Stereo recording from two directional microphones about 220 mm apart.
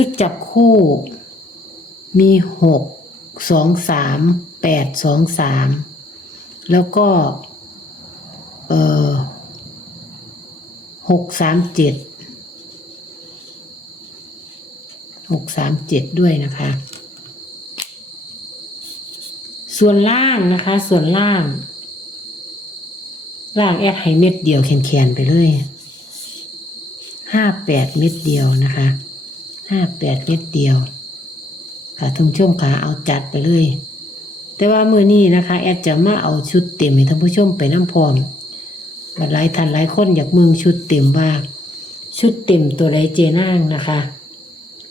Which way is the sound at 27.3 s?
40° left (ahead or behind).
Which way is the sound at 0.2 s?
30° left (ahead or behind).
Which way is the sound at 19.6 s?
35° left (ahead or behind).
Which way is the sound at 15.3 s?
35° left (ahead or behind).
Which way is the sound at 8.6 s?
40° left (ahead or behind).